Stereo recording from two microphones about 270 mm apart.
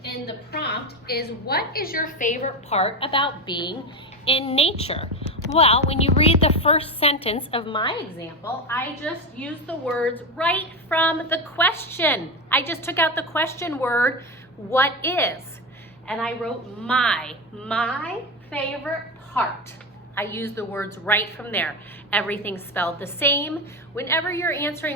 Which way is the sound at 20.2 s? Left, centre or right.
Centre.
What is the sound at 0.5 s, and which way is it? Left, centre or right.
A woman's voice, left.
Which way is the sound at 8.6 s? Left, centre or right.
Centre.